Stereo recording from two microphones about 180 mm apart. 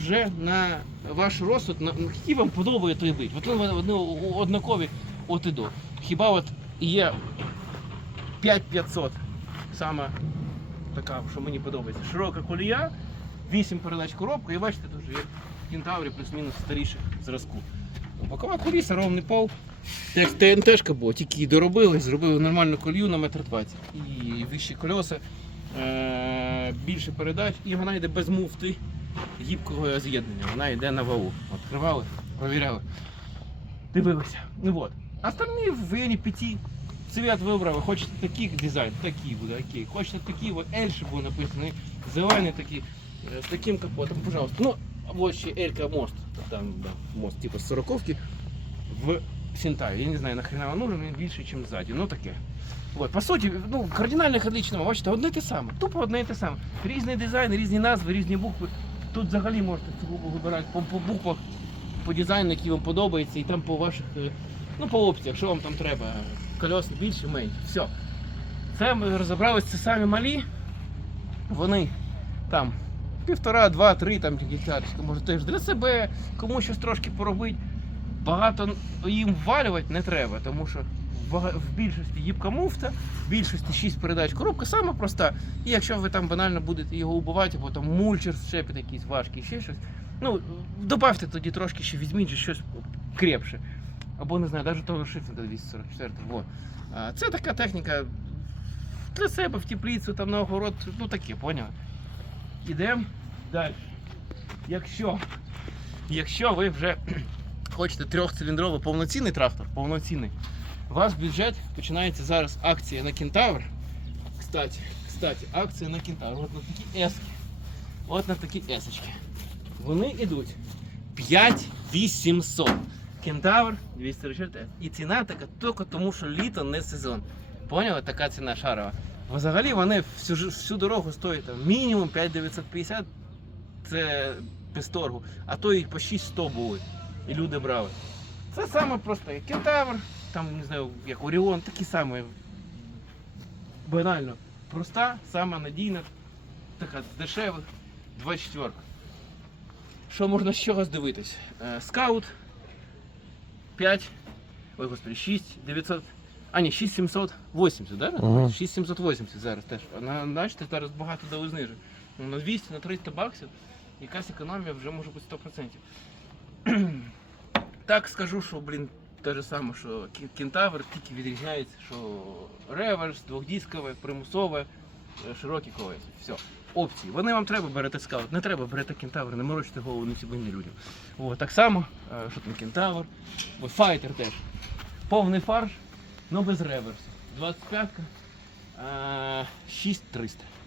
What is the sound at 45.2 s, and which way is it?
Speech, 45° right (ahead or behind).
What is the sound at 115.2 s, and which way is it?
Speech, 50° right (ahead or behind).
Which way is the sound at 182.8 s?
30° right (ahead or behind).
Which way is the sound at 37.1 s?
25° right (ahead or behind).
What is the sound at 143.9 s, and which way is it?
Speech, 20° right (ahead or behind).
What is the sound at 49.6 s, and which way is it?
Speech, 25° right (ahead or behind).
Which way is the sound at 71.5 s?
15° left (ahead or behind).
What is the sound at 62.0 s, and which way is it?
Speech, 15° left (ahead or behind).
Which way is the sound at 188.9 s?
25° right (ahead or behind).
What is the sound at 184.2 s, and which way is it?
Speech, 55° left (ahead or behind).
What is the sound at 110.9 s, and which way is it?
Speech, 20° right (ahead or behind).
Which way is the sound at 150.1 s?
30° right (ahead or behind).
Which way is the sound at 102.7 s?
5° left (ahead or behind).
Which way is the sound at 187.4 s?
30° right (ahead or behind).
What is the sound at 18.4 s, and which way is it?
Speech, 35° right (ahead or behind).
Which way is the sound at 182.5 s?
10° right (ahead or behind).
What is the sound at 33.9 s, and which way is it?
Speech, 20° right (ahead or behind).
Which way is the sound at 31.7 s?
25° right (ahead or behind).